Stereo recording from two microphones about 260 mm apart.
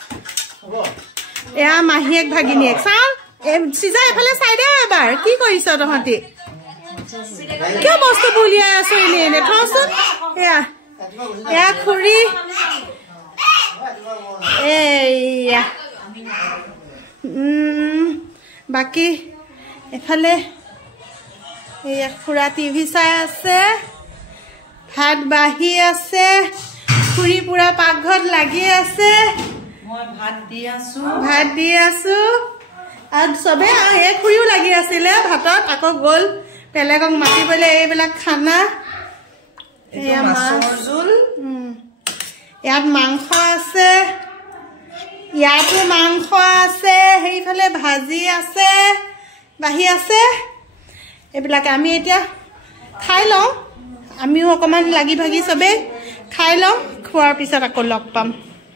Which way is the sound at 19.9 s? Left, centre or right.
Centre.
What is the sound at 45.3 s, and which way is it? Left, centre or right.
A woman's voice, centre.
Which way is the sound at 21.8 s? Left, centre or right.
Centre.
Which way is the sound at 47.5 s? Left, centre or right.
Centre.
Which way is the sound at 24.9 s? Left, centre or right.
Centre.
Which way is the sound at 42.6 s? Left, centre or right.
Centre.